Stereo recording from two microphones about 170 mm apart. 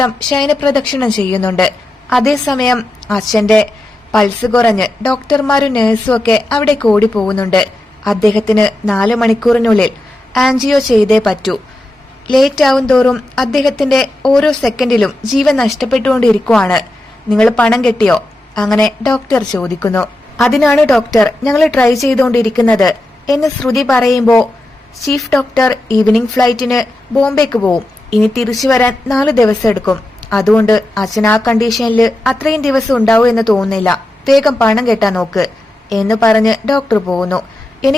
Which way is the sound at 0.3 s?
5° left (ahead or behind).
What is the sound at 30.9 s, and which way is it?
A woman's voice, centre (ahead or behind).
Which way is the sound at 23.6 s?
Centre (ahead or behind).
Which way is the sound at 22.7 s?
20° left (ahead or behind).